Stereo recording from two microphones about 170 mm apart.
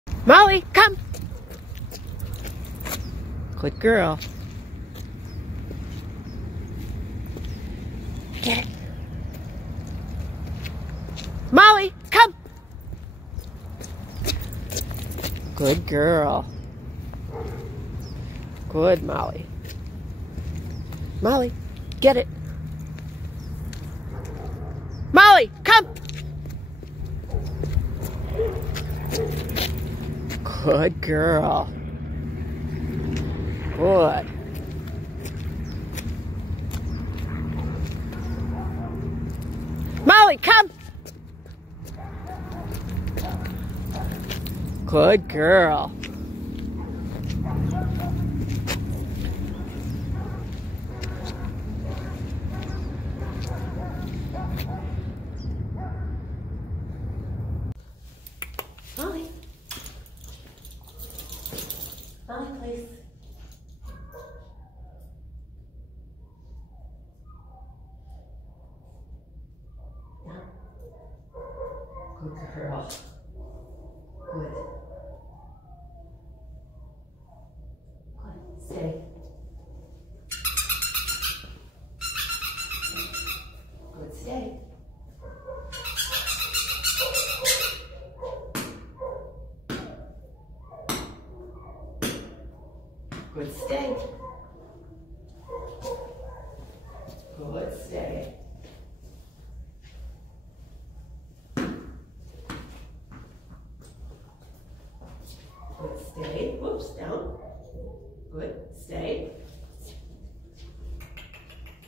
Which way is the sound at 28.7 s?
55° left (ahead or behind).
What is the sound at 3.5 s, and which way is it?
Speech, 10° right (ahead or behind).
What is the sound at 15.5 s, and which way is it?
Speech, 25° right (ahead or behind).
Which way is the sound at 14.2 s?
60° left (ahead or behind).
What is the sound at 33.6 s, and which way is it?
Speech, 15° right (ahead or behind).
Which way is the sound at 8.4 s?
20° right (ahead or behind).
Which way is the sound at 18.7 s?
15° right (ahead or behind).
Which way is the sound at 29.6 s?
35° left (ahead or behind).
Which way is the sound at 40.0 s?
10° right (ahead or behind).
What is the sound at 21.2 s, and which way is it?
Speech, 20° right (ahead or behind).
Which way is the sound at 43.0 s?
65° left (ahead or behind).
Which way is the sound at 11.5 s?
10° right (ahead or behind).